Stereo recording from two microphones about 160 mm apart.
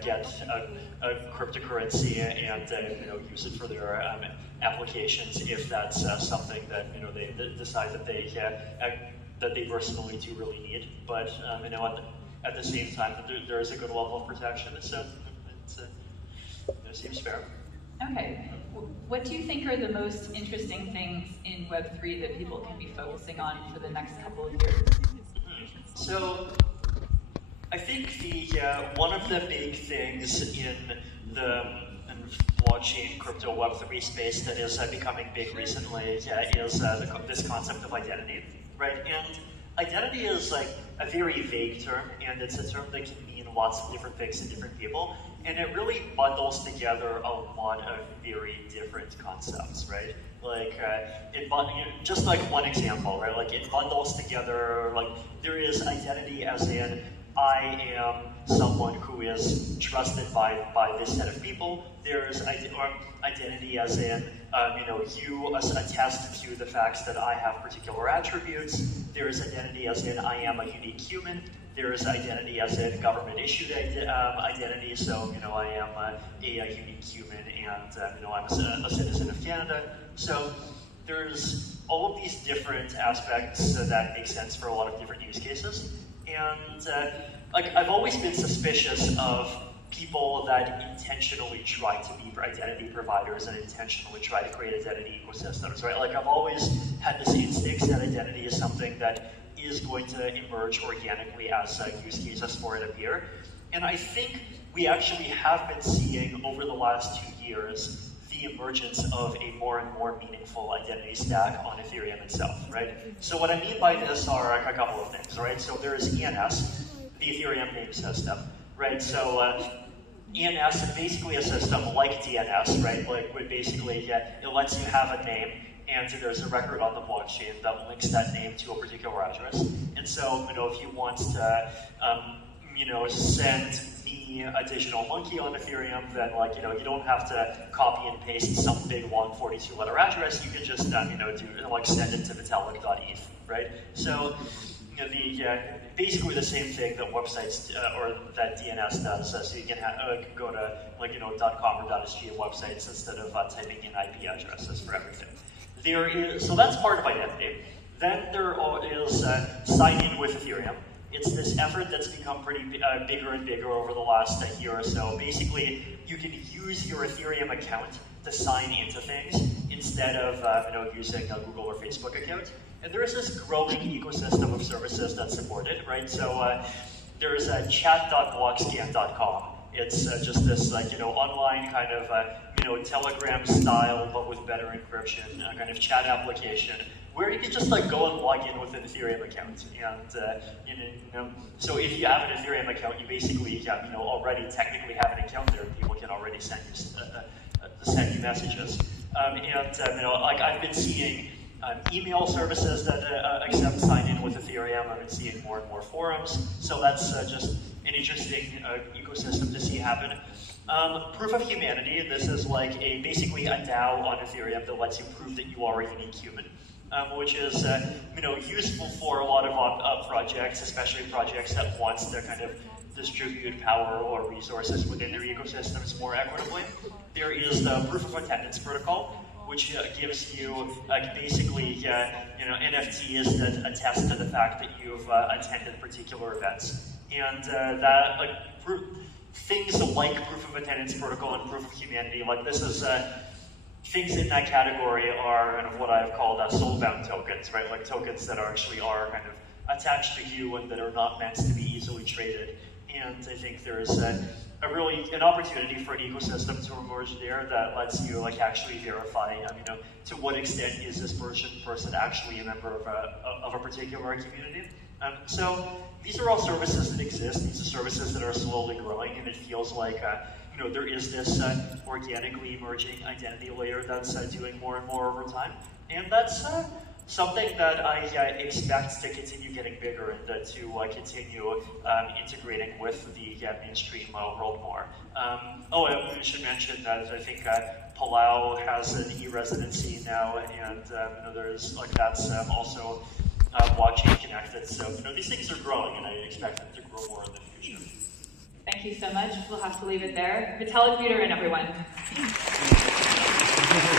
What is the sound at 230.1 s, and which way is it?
A man's voice, 25° right (ahead or behind).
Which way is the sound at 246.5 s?
20° right (ahead or behind).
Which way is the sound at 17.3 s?
20° right (ahead or behind).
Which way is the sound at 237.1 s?
20° right (ahead or behind).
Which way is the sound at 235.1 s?
25° right (ahead or behind).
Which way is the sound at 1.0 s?
25° right (ahead or behind).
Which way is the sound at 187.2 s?
25° right (ahead or behind).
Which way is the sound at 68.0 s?
25° right (ahead or behind).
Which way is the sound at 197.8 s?
25° right (ahead or behind).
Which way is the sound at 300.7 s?
25° right (ahead or behind).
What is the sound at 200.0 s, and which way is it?
A man's voice, 20° right (ahead or behind).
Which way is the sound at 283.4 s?
20° right (ahead or behind).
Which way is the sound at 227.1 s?
25° right (ahead or behind).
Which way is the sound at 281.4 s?
20° right (ahead or behind).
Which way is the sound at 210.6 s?
25° right (ahead or behind).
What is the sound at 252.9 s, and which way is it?
A man's voice, 20° right (ahead or behind).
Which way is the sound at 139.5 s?
20° right (ahead or behind).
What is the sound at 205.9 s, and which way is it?
A man's voice, 20° right (ahead or behind).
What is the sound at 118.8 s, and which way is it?
A man's voice, 25° right (ahead or behind).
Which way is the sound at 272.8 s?
25° right (ahead or behind).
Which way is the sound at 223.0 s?
25° right (ahead or behind).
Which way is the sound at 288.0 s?
20° right (ahead or behind).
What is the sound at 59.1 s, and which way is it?
A man's voice, 25° right (ahead or behind).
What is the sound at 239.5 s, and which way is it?
A man's voice, 25° right (ahead or behind).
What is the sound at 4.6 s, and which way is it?
A man's voice, 25° right (ahead or behind).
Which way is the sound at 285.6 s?
20° right (ahead or behind).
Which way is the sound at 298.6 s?
20° right (ahead or behind).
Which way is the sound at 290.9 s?
20° right (ahead or behind).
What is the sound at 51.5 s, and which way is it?
A man's voice, 20° right (ahead or behind).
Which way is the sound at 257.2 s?
25° right (ahead or behind).